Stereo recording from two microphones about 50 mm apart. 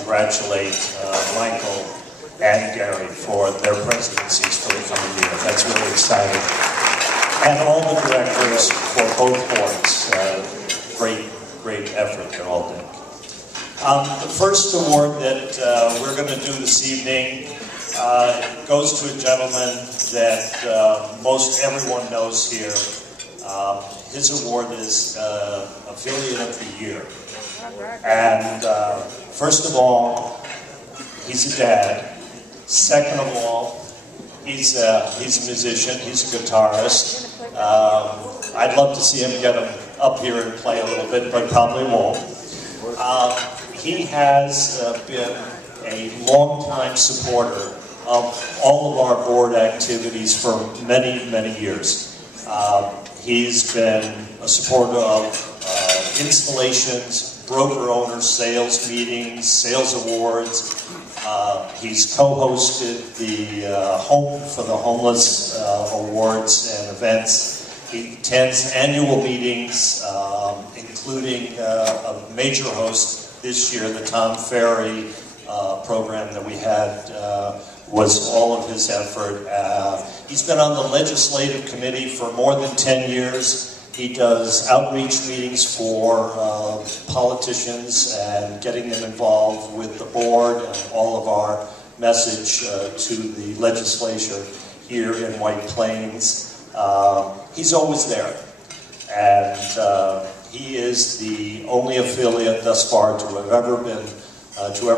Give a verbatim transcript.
congratulate uh, Michael and Gary for their presidencies for the coming year. That's really exciting. And all the directors for both boards. Uh, great, great effort they're all doing. Um, the first award that uh, we're going to do this evening uh, goes to a gentleman that uh, most everyone knows here. Um, his award is uh, Affiliate of the Year. And uh, first of all, he's a dad. Second of all, he's a, he's a musician, he's a guitarist. Um, I'd love to see him get him up here and play a little bit, but probably won't. Uh, he has uh, been a long-time supporter of all of our board activities for many, many years. Uh, he's been a supporter of uh, installations, broker owner sales meetings, sales awards. Uh, he's co-hosted the uh, Home for the Homeless uh, awards and events. He attends annual meetings, um, including uh, a major host this year. The Tom Ferry uh, program that we had uh, was all of his effort. Uh, he's been on the legislative committee for more than ten years. He does outreach meetings for uh, politicians and getting them involved with the board and all of our message uh, to the legislature here in White Plains. Uh, he's always there. And uh, he is the only affiliate thus far to have ever been, uh, to ever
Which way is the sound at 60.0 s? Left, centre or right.
Right.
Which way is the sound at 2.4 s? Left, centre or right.
Centre.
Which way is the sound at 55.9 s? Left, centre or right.
Centre.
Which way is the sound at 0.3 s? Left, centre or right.
Centre.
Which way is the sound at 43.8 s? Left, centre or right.
Centre.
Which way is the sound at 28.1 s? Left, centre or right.
Centre.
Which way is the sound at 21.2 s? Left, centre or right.
Centre.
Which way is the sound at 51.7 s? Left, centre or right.
Centre.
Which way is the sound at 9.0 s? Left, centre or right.
Centre.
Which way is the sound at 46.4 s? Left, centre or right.
Right.